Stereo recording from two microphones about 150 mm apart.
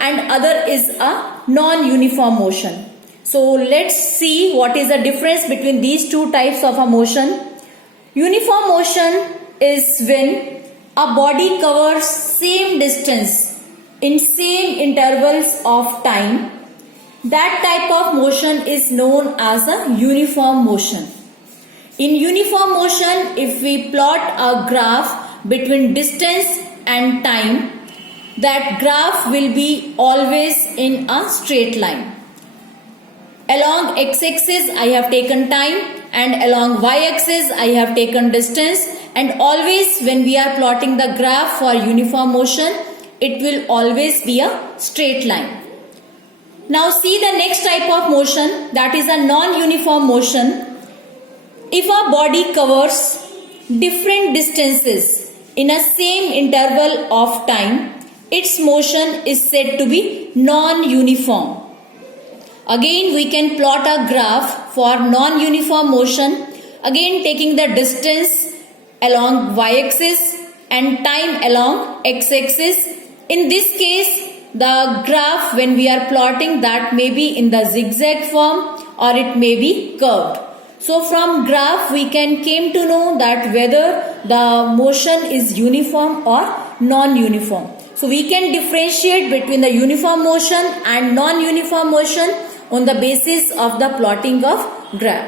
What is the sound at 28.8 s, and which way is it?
A woman's voice, 60° right (ahead or behind).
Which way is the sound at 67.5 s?
55° right (ahead or behind).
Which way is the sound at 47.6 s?
55° right (ahead or behind).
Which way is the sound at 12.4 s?
55° right (ahead or behind).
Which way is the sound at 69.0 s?
55° right (ahead or behind).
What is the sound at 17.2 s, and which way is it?
A woman's voice, 60° right (ahead or behind).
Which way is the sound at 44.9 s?
55° right (ahead or behind).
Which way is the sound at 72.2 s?
55° right (ahead or behind).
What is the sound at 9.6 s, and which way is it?
Music, 65° right (ahead or behind).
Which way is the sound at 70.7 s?
55° right (ahead or behind).